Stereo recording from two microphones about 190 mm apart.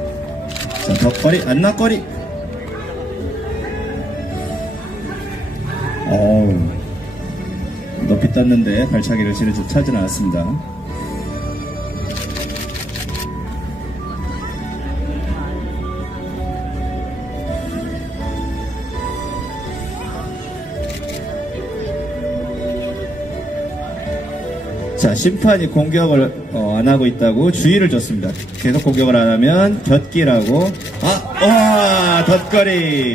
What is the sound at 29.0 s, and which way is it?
A man's voice, 40° left (ahead or behind).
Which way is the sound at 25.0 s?
40° left (ahead or behind).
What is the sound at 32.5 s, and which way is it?
A man's voice, 45° left (ahead or behind).